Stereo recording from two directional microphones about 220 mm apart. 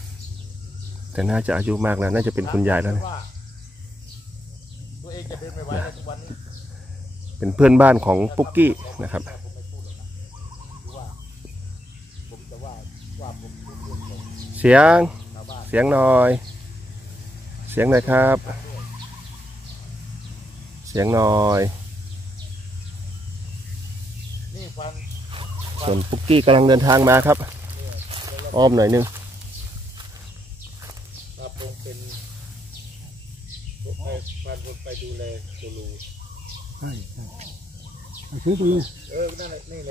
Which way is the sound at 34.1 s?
50° right (ahead or behind).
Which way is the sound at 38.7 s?
40° right (ahead or behind).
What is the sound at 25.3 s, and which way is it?
Speech, 25° right (ahead or behind).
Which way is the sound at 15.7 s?
5° right (ahead or behind).